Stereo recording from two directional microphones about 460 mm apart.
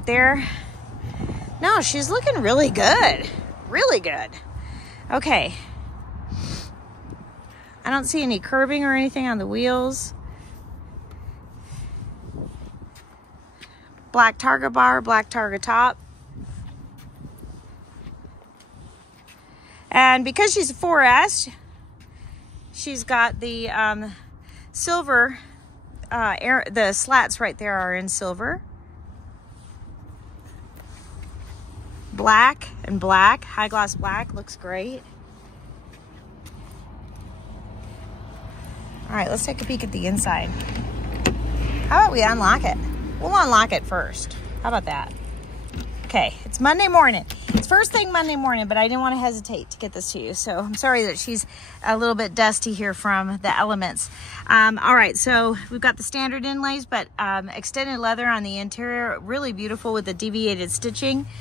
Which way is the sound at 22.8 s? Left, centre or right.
Centre.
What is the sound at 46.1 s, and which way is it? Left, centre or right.
Speech, centre.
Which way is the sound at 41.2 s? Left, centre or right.
Centre.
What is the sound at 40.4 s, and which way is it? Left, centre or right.
Speech, centre.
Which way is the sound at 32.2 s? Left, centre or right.
Centre.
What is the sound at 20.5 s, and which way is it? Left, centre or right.
Speech, centre.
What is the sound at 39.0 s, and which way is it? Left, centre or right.
Speech, centre.